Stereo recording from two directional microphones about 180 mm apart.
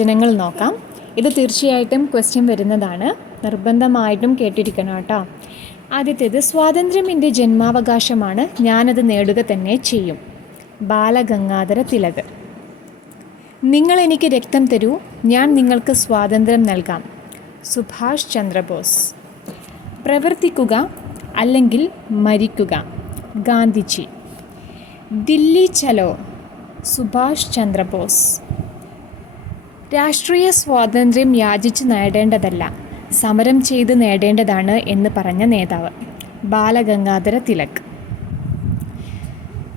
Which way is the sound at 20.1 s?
30° left (ahead or behind).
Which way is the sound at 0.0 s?
35° left (ahead or behind).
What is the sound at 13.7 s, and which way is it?
A woman's voice, 45° left (ahead or behind).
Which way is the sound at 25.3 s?
40° left (ahead or behind).